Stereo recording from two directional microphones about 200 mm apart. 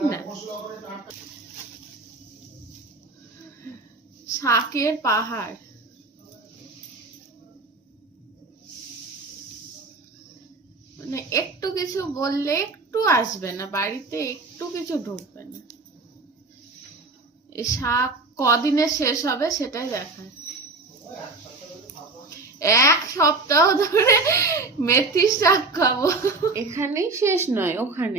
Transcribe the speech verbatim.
শাকের পাহাড়। মানে একটু কিছু বললে একটু আসবে না বাড়িতে, একটু কিছু ঢুকবে না। এই শাক কদিনে শেষ হবে সেটাই দেখায়। এক সপ্তাহ ধরে মেথি শাক খাবো। এখানেই শেষ নয়, ওখানে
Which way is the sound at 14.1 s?
15° left (ahead or behind).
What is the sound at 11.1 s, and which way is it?
Speech, 15° left (ahead or behind).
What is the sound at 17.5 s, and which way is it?
Speech, 15° left (ahead or behind).